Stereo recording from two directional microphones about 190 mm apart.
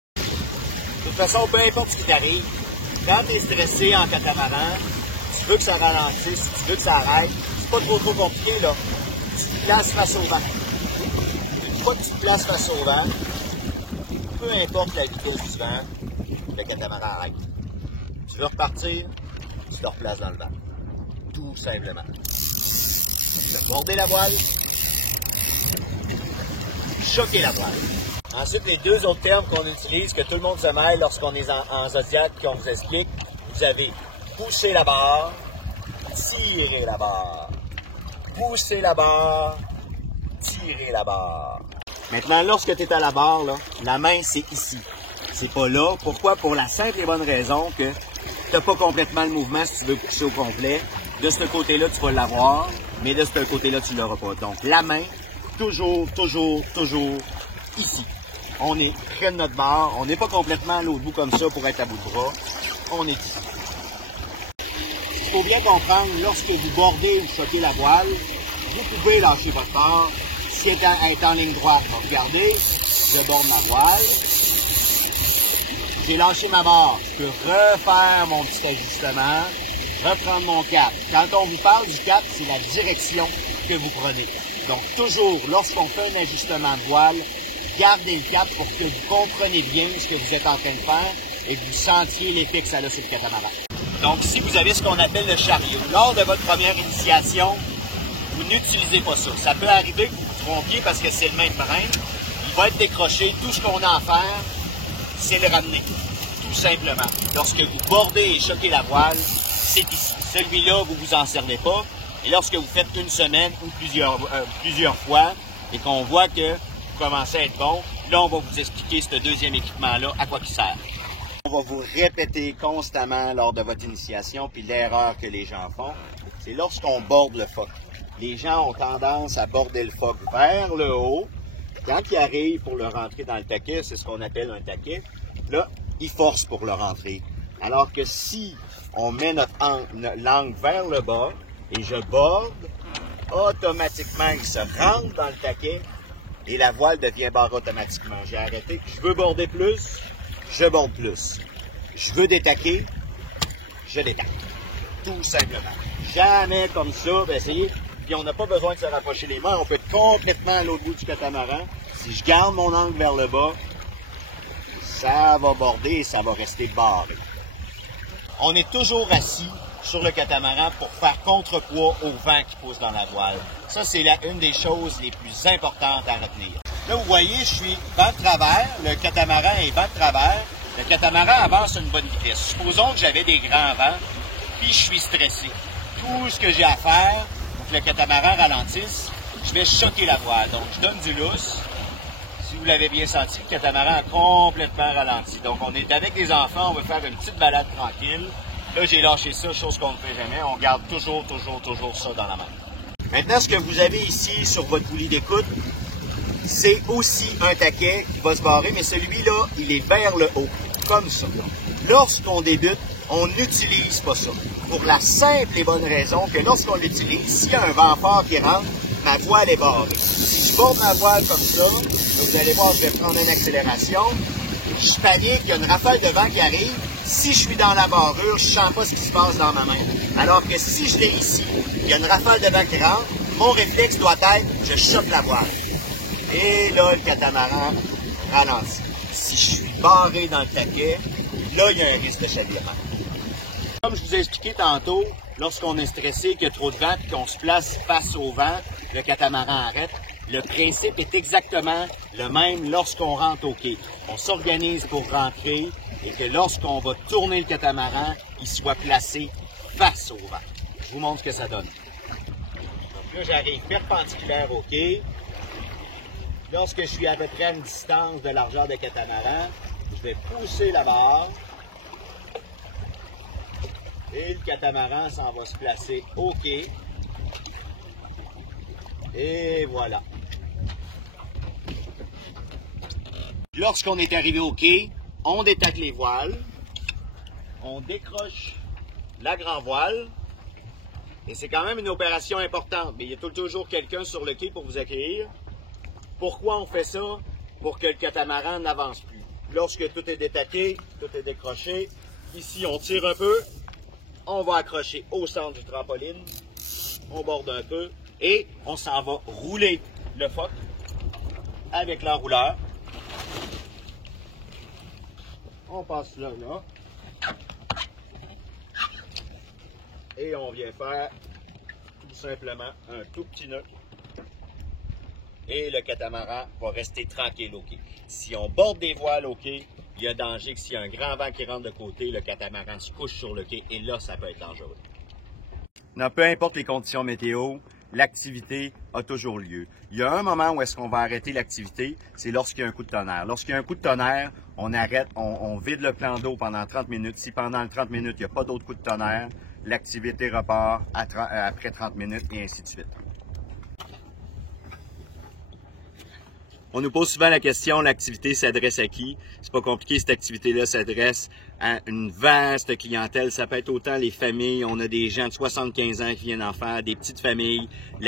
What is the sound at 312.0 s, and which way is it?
Speech, centre (ahead or behind).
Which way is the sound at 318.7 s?
20° left (ahead or behind).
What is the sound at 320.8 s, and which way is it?
Speech, 20° left (ahead or behind).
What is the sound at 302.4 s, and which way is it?
Speech, centre (ahead or behind).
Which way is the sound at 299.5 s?
15° left (ahead or behind).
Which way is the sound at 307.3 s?
Centre (ahead or behind).